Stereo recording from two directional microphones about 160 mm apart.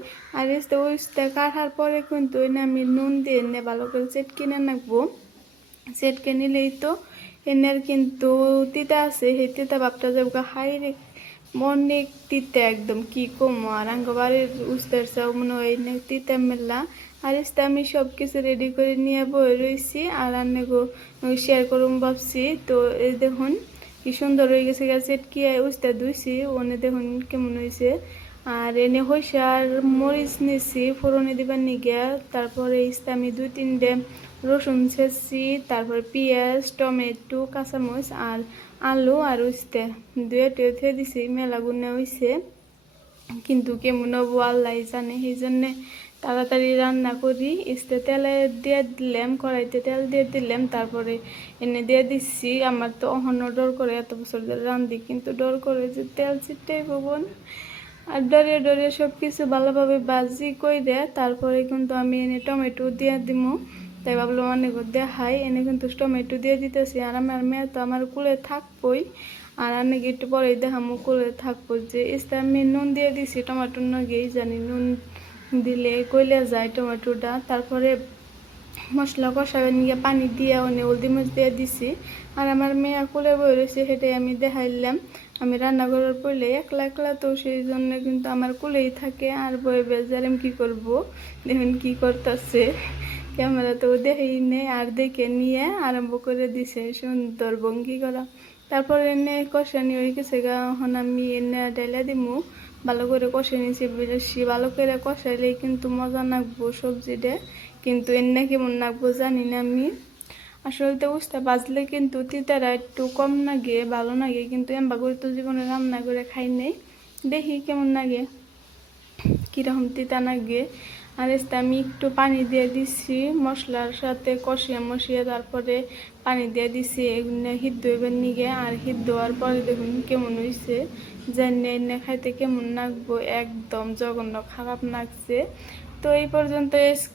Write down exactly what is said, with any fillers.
আর এসে ওইটা কাটার পরে কিন্তু আমি নুন দিয়ে এনে ভালো করে চেটকে নিয়ে রাখবো। চেটকে নিলেই তো এনের কিন্তু তিতা আছে, সেই তিতা ভাবটা যাবো হাই রে অনেক তিতা একদম কি কম। আর আঙ্গ বাড়ির উস্তার চাও মনে হয় তিতা মেলা। আর এসে আমি সব কিছু রেডি করে নিয়ে বয়ে রয়েছি আর রান্না শেয়ার করুম ভাবছি। তো এই দেখুন কি সুন্দর হয়ে গেছে চেটকি উস্তা ধুইছি, ওনে দেখুন কেমন হয়েছে। আর এনে হয়েছে আর মরিচ নিয়েছি ফোড়নে দিবার নিগে। তারপরে আমি দুই তিনটে রসুন ছেঁচছি, তারপর পেঁয়াজ, টমেটো, কাঁচামরিচ আর আলু আর উস্তে দুয়ে টেয়ে দিছি। মেলা গুনে হয়েছে কিন্তু কেমন হবো আল্লাহ জানে, সেই জন্যে তাড়াতাড়ি রান্না করি। ইস্তে তেলে দিয়ে দিলাম, কড়াইতে তেল দিয়ে দিলাম, তারপরে এনে দিয়ে দিচ্ছি। আমার তো অহনো ডর করে, এত বছর ধরে রান্ধি কিন্তু ডর করে যে তেল ছিটটাই বোন। আর ডরে ডরে সব কিছু ভালোভাবে ভাজি করে তারপরে কিন্তু আমি এনে টমেটো দিয়ে দিব। তাই ভাবলাম অনেক দেখাই, এনে কিন্তু টমেটো দিয়ে দিতেছি। আর আমার মেয়ে তো আমার কুলে থাকবই, আর অনেক একটু পরেই দেখামো কুলে থাকবো। যে ইস্তে আমি নুন দিয়ে দিছি টমেটোর নগেই, জানি নুন দিলে কইলে যায় টমেটোটা। তারপরে মশলা কষাবেন গিয়ে পানি দিয়ে অনেক হলদি মরিচ দিয়ে দিছি। আর আমার মেয়ে কুলে বই রয়েছে, সেটাই আমি দেখাইলাম। আমি রান্না করার পড়লে একলা একলা তো সেই জন্য কিন্তু আমার কুলেই থাকে আর বয়ে বেজার আমি কী করবো। দেখুন কী করতেছে, ক্যামেরা তো দেখেই নেই আর দেখে নিয়ে আরম্ভ করে দিছে সুন্দর ভঙ্গি করা। তারপরে এনে কষানি হয়ে গেছে গা, এখন আমি এনে ডাইলা দিমু। ভালো করে কষে নিয়েছি, বেশি ভালো করে কষাইলেই কিন্তু মজা নাকবো সবজিটা, কিন্তু এনে কেমন নাকবো জানি না আমি। আসলে তো উস্তা বাজলে কিন্তু তিতারা একটু কম লাগে, ভালো লাগে, কিন্তু এমবা করে তো জীবনে রান্না করে খাই নেই, দেখি কেমন লাগে কীরকম তিতা লাগে। আর এসে আমি একটু পানি দিয়ে দিচ্ছি মশলার সাথে কষিয়ে মশিয়ে, তারপরে পানি দিয়ে দিচ্ছি এগুলো সিদ্ধ হইবার নিগে। আর সিদ্ধ হওয়ার পরে দেখুন কেমন হয়েছে, জানি এনে খাইতে কেমন লাগবো, একদম জঘন্য খারাপ লাগছে। তো এই পর্যন্ত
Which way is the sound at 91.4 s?
15° right (ahead or behind).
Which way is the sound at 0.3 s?
15° right (ahead or behind).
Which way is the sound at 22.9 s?
15° right (ahead or behind).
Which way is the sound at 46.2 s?
10° right (ahead or behind).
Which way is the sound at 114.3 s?
10° right (ahead or behind).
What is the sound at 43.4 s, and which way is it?
A woman's voice, 15° right (ahead or behind).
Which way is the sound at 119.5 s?
15° right (ahead or behind).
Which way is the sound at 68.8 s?
10° right (ahead or behind).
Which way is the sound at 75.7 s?
15° right (ahead or behind).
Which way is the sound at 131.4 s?
10° right (ahead or behind).